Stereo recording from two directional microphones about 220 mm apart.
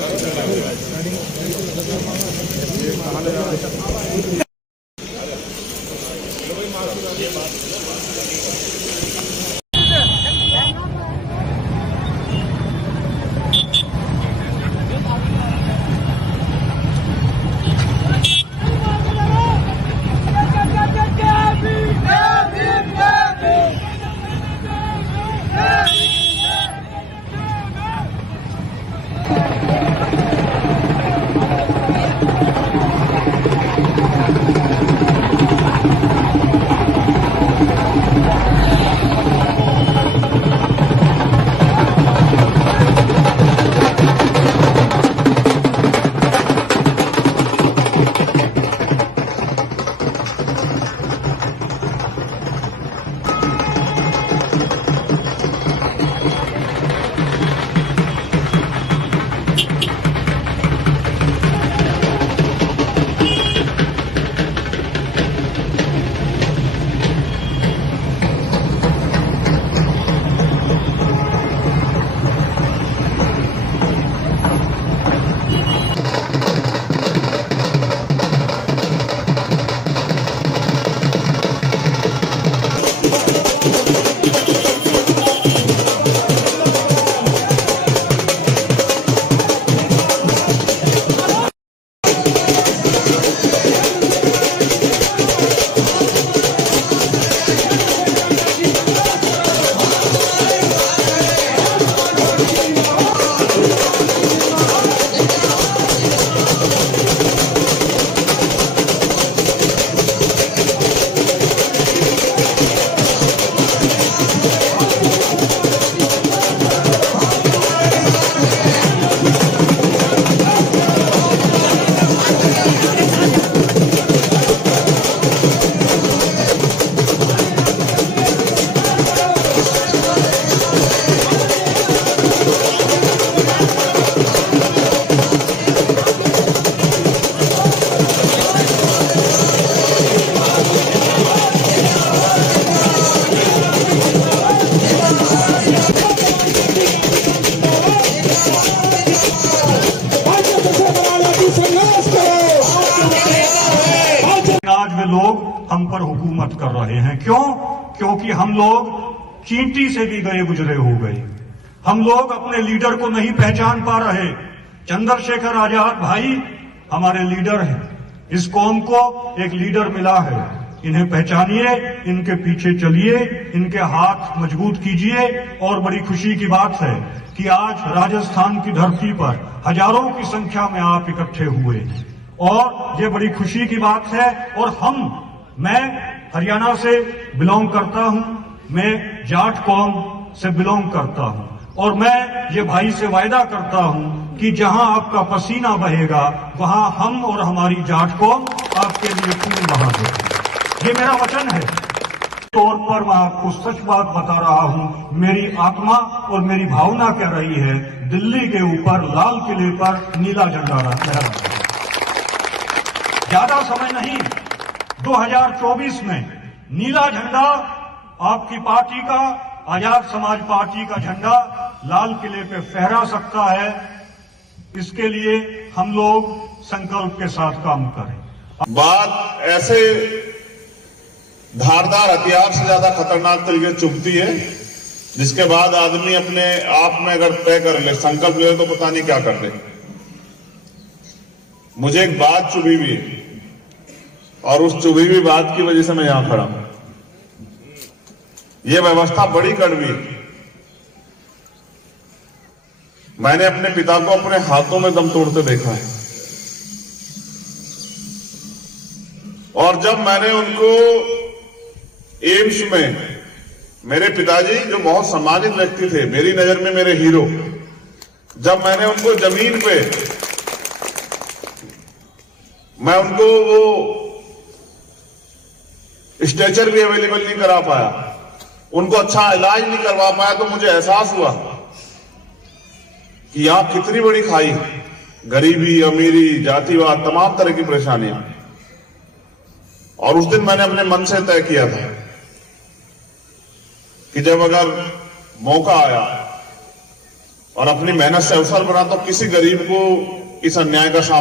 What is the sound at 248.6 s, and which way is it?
A man's voice, 15° right (ahead or behind).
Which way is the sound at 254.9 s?
15° right (ahead or behind).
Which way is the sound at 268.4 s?
15° right (ahead or behind).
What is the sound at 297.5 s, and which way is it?
A man's voice, 20° right (ahead or behind).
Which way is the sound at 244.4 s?
20° right (ahead or behind).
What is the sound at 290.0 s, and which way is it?
A man's voice, 15° right (ahead or behind).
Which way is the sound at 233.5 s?
20° right (ahead or behind).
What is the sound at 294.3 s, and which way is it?
A man's voice, 15° right (ahead or behind).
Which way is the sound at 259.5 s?
15° right (ahead or behind).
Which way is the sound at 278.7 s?
15° right (ahead or behind).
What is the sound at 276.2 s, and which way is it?
A man's voice, 15° right (ahead or behind).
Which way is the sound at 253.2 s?
15° right (ahead or behind).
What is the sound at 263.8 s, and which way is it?
A man's voice, 15° right (ahead or behind).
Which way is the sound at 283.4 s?
15° right (ahead or behind).